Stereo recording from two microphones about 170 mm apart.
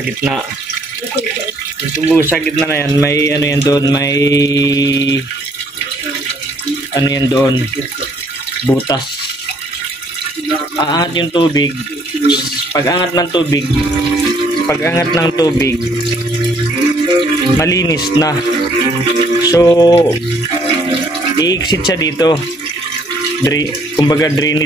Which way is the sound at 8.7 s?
10° left (ahead or behind).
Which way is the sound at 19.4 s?
20° left (ahead or behind).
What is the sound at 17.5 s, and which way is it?
Speech, 20° left (ahead or behind).